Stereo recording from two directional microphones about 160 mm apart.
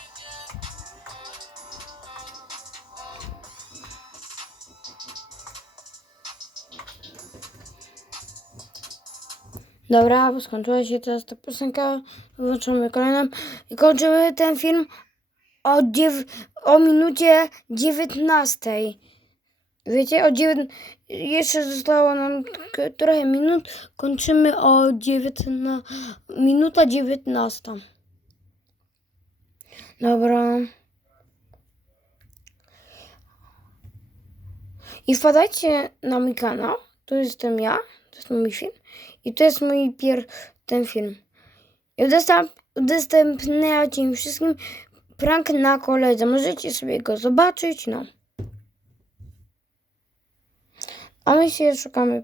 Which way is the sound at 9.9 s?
30° left (ahead or behind).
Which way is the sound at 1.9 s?
30° right (ahead or behind).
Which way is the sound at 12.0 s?
40° left (ahead or behind).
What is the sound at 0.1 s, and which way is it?
Music, 30° right (ahead or behind).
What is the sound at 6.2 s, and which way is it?
Music, 30° right (ahead or behind).